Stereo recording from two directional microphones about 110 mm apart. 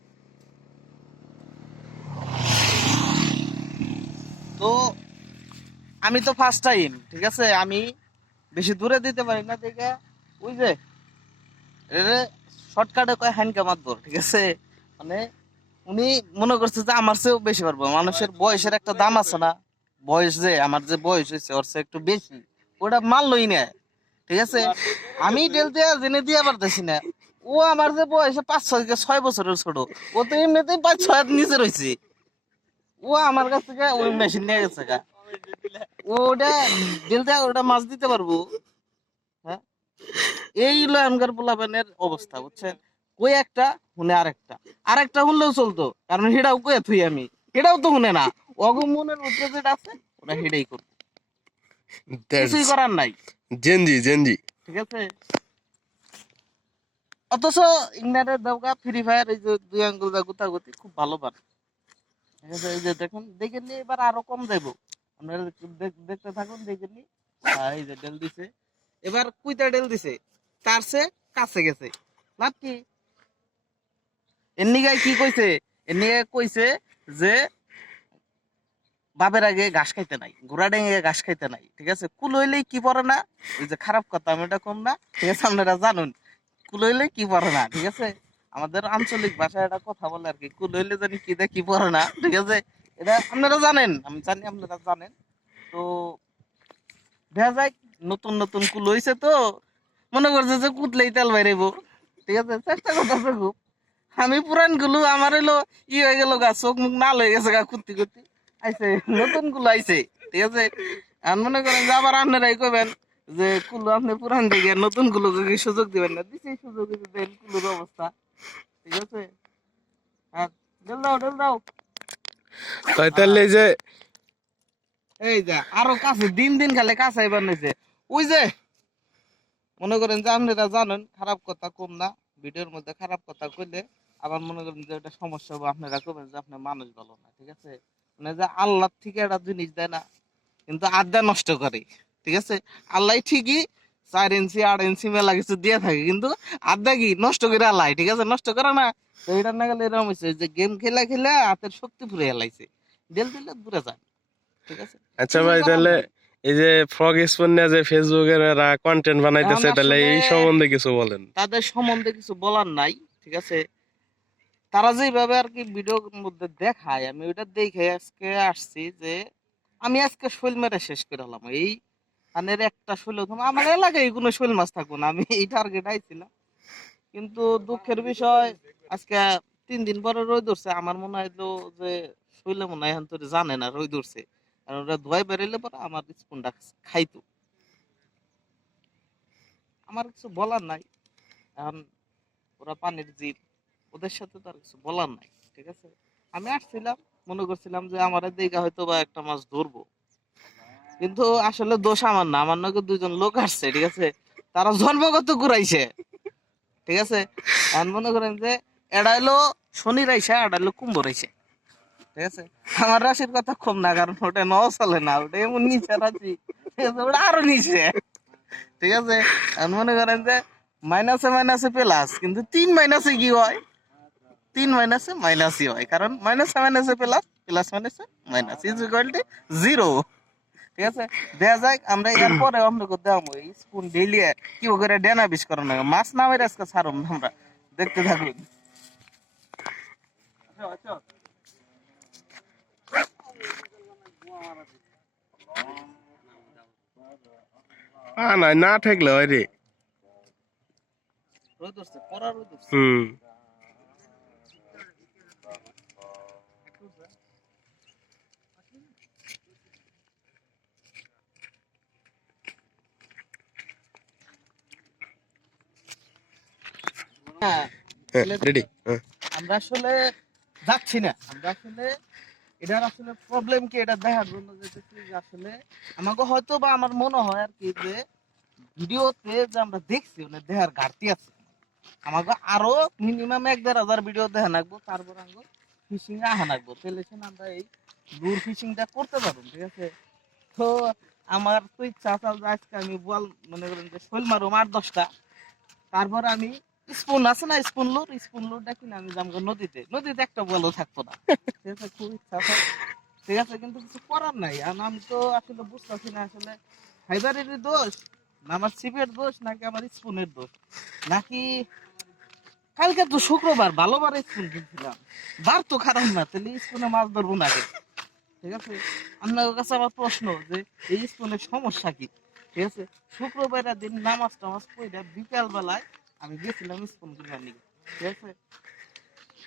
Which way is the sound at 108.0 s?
10° right (ahead or behind).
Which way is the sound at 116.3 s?
25° right (ahead or behind).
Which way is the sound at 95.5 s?
Centre (ahead or behind).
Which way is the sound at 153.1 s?
15° left (ahead or behind).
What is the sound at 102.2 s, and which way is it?
A man's voice, 10° right (ahead or behind).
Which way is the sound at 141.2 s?
Centre (ahead or behind).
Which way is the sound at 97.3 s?
5° right (ahead or behind).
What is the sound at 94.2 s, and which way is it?
Speech, 5° right (ahead or behind).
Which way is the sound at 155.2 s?
20° left (ahead or behind).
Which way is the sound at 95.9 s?
Centre (ahead or behind).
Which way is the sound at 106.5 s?
65° right (ahead or behind).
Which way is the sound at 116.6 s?
5° right (ahead or behind).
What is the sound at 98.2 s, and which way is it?
Speech, centre (ahead or behind).